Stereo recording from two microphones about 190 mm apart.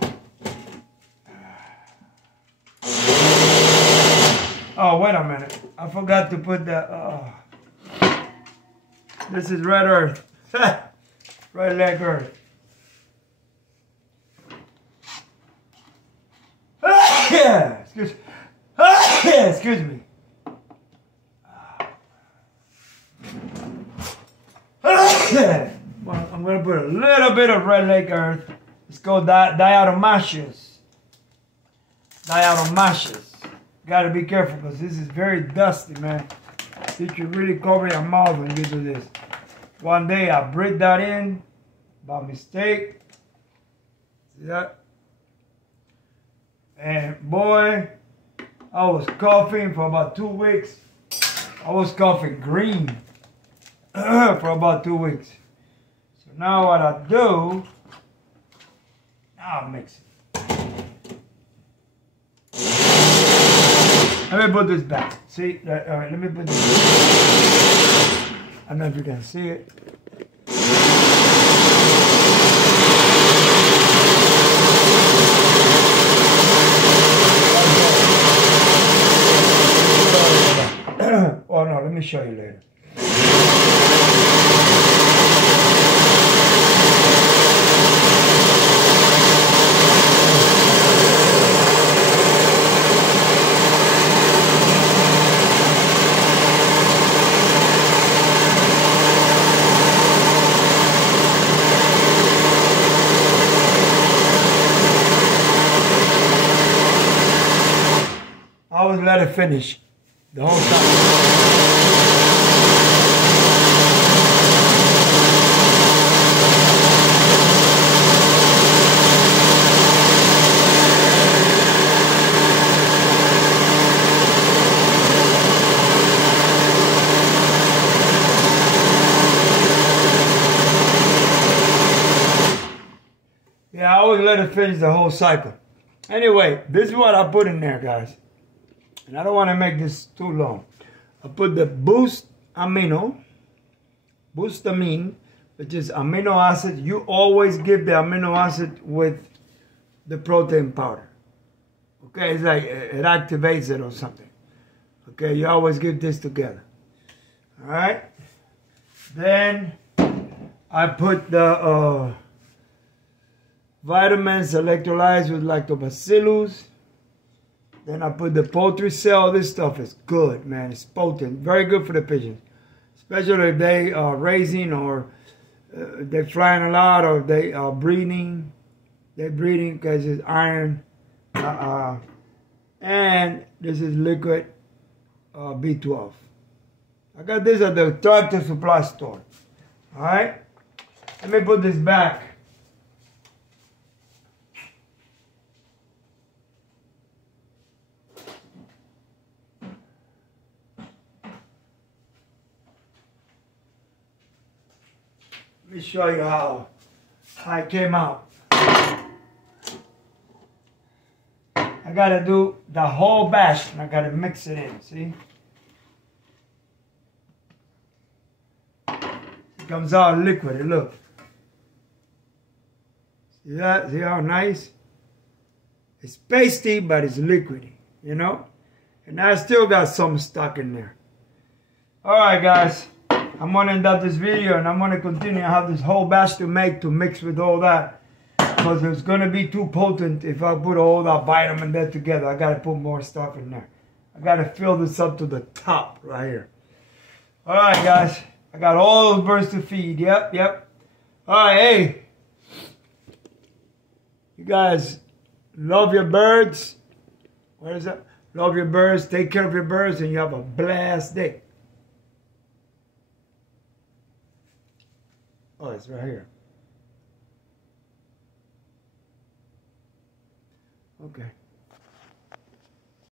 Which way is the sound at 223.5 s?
20° right (ahead or behind).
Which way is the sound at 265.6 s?
15° right (ahead or behind).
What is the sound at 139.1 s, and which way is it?
A man's voice, 15° right (ahead or behind).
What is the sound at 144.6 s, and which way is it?
A man's voice, 20° right (ahead or behind).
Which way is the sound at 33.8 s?
5° right (ahead or behind).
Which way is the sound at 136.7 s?
65° right (ahead or behind).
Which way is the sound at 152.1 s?
15° right (ahead or behind).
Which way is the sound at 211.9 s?
5° left (ahead or behind).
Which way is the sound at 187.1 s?
25° right (ahead or behind).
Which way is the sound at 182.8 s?
20° right (ahead or behind).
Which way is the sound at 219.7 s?
5° right (ahead or behind).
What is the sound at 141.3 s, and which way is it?
Speech, 25° right (ahead or behind).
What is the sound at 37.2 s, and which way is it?
Speech, 10° right (ahead or behind).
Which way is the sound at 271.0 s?
15° right (ahead or behind).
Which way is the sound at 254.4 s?
10° right (ahead or behind).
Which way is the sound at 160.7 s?
10° right (ahead or behind).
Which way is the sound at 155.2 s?
15° right (ahead or behind).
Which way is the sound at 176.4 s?
25° right (ahead or behind).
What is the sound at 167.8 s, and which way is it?
A man's voice, 15° right (ahead or behind).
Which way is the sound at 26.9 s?
5° right (ahead or behind).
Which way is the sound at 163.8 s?
20° right (ahead or behind).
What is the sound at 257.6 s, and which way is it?
Speech, 10° right (ahead or behind).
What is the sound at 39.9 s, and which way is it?
Speech, 10° right (ahead or behind).